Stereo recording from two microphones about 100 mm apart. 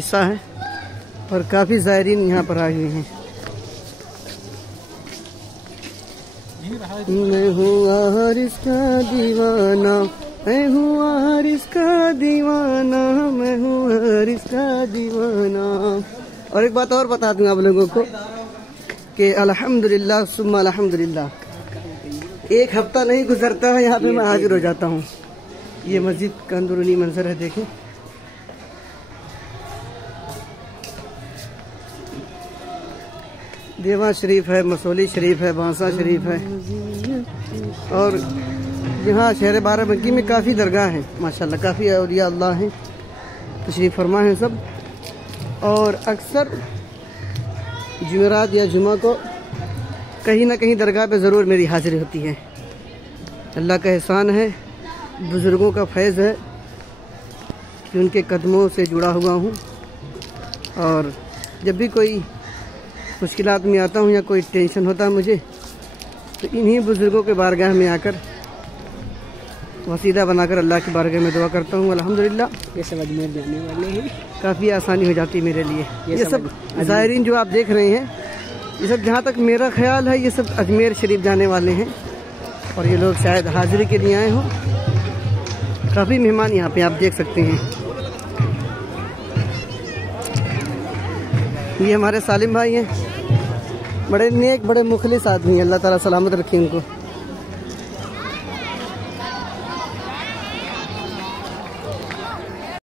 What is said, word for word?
ऐसा है और काफ़ी ज़ायरीन यहाँ पर आए हुए हैं। मैं हूँ आरिस का दीवाना, मैं हूँ आरिस का दीवाना, मैं हूँ आरिस का दीवाना। और एक बात और बता दूँ आप लोगों को कि अल्हम्दुलिल्लाह सुम्मा अल्हम्दुलिल्लाह, एक हफ्ता नहीं गुजरता है यहाँ पे मैं हाजिर हो जाता हूँ। ये मस्जिद का अंदरूनी मंजर है, देखें। देवा शरीफ है, मसौली शरीफ है, बांसा शरीफ है और यहाँ शहर बाराबंकी में काफ़ी दरगाह हैं माशाल्लाह, काफ़ी औलिया अल्लाह हैं, तशरीफ़ फरमा हैं सब। और अक्सर जुमेरात या जुमा को कहीं ना कहीं दरगाह पे ज़रूर मेरी हाज़िरी होती है। अल्लाह का एहसान है, बुज़ुर्गों का फैज़ है कि उनके कदमों से जुड़ा हुआ हूँ। और जब भी कोई मुश्किलात में आता हूँ या कोई टेंशन होता है मुझे, तो इन्हीं बुज़ुर्गों के बारगाह में आकर वसीला बनाकर अल्लाह की बारगाह में दुआ करता हूँ। अल्हम्दुलिल्लाह ये सब अजमेर जाने वाले हैं, काफ़ी आसानी हो जाती है मेरे लिए। ये, ये सब ज़ायरीन जो आप देख रहे हैं, ये सब जहाँ तक मेरा ख्याल है ये सब अजमेर शरीफ जाने वाले हैं और ये लोग शायद हाज़िरी के लिए आए हों। काफ़ी मेहमान यहाँ पे आप देख सकते हैं। ये हमारे सालिम भाई हैं, बड़े नेक बड़े मुखलिस आदमी हैं, अल्लाह ताला सलामत रखे उनको।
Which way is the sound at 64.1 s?
35° left (ahead or behind).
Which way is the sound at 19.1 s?
35° left (ahead or behind).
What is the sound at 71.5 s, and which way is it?
Speech, 20° left (ahead or behind).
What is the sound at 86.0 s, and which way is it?
Speech, 15° left (ahead or behind).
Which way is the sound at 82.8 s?
15° left (ahead or behind).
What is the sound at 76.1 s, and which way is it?
Speech, 5° right (ahead or behind).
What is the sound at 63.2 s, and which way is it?
Speech, 20° left (ahead or behind).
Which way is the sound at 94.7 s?
50° left (ahead or behind).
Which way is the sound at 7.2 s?
35° left (ahead or behind).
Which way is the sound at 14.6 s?
45° left (ahead or behind).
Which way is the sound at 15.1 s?
30° left (ahead or behind).